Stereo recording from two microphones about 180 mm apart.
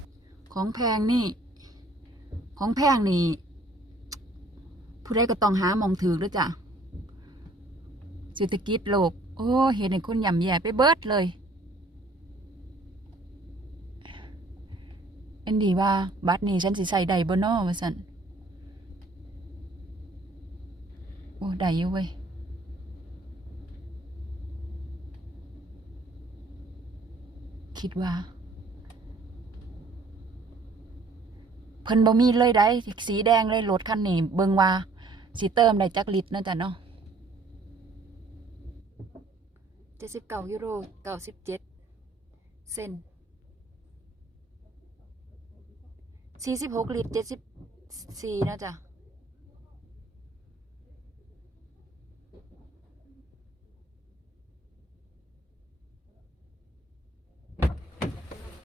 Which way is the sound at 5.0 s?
20° right (ahead or behind).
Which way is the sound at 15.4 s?
25° right (ahead or behind).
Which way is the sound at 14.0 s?
25° right (ahead or behind).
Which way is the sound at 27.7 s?
25° right (ahead or behind).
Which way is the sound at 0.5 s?
20° right (ahead or behind).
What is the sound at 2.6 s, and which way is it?
Speech, 20° right (ahead or behind).